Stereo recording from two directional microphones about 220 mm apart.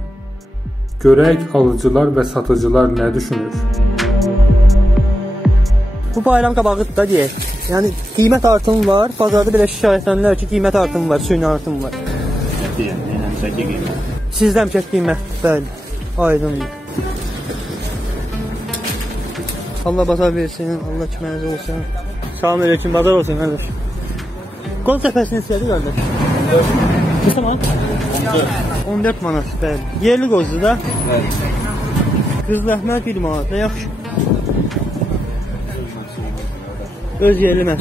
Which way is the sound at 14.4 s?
Centre (ahead or behind).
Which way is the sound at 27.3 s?
30° left (ahead or behind).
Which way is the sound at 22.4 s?
10° right (ahead or behind).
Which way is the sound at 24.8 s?
5° right (ahead or behind).